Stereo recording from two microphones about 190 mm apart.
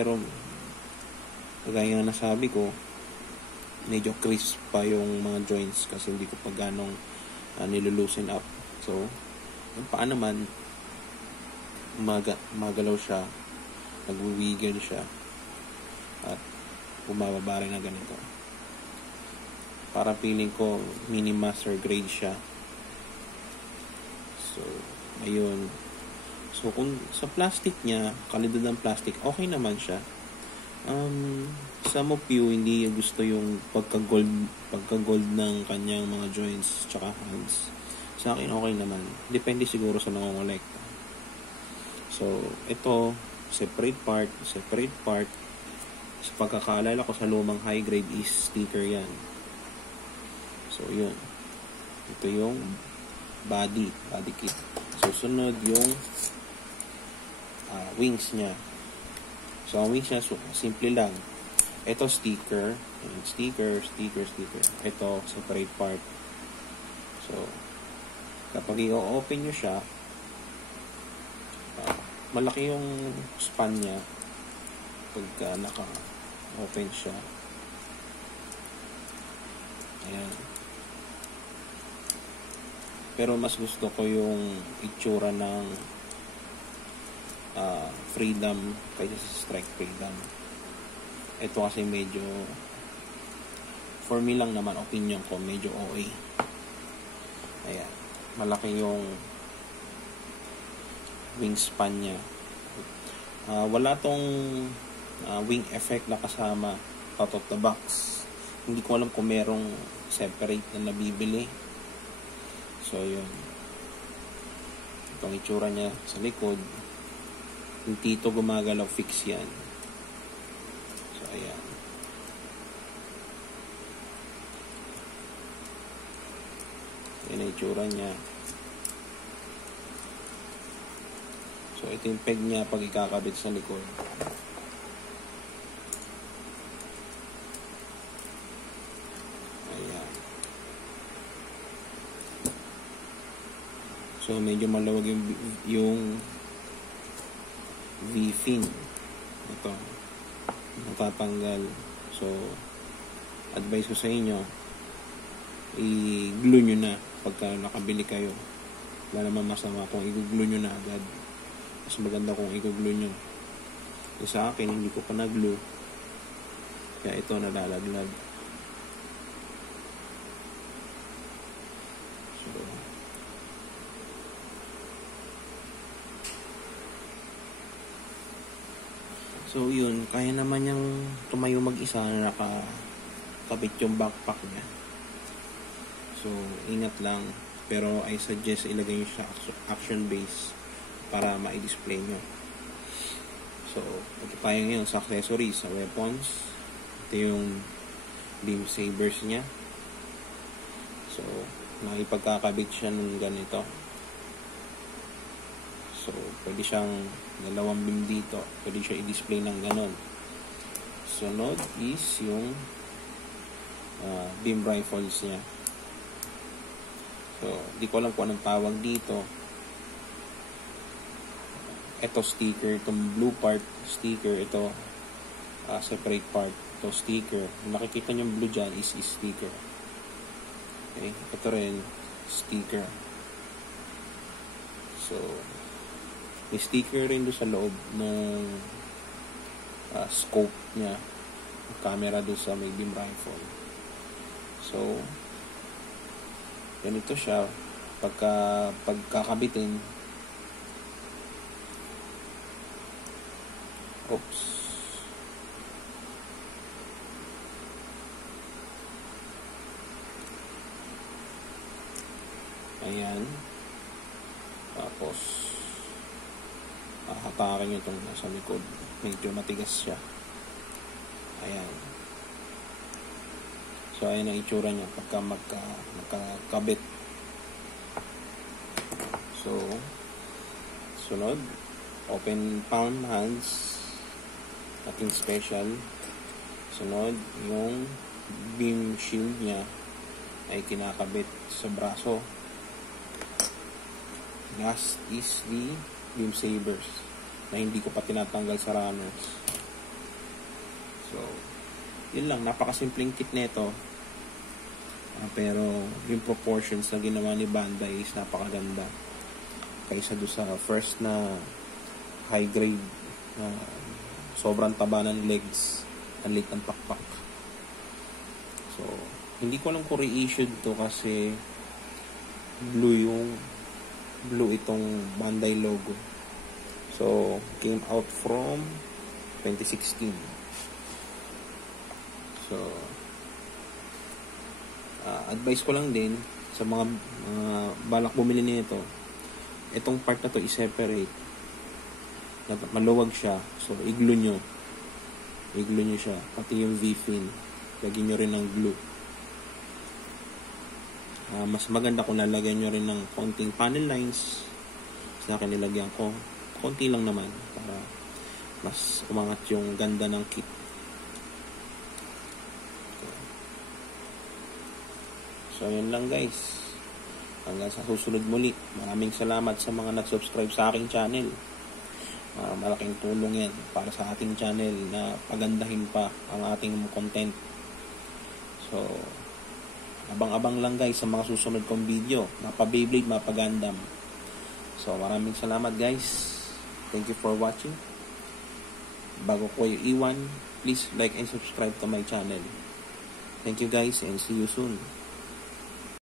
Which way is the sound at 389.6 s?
25° left (ahead or behind).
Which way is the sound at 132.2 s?
30° left (ahead or behind).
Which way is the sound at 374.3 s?
40° left (ahead or behind).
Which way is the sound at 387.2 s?
20° left (ahead or behind).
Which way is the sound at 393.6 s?
25° left (ahead or behind).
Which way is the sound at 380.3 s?
30° left (ahead or behind).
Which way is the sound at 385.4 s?
25° left (ahead or behind).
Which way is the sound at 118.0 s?
30° left (ahead or behind).